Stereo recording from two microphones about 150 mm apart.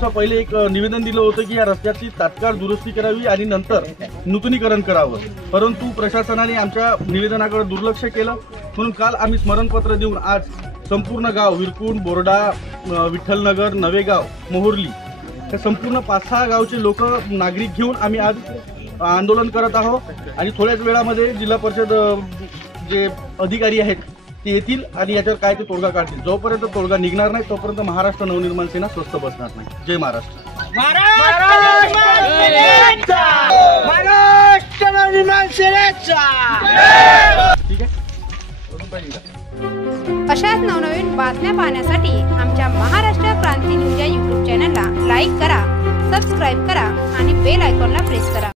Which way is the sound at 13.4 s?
35° left (ahead or behind).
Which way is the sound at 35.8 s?
90° left.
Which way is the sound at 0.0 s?
40° left (ahead or behind).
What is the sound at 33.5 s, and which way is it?
Crowd, 75° left (ahead or behind).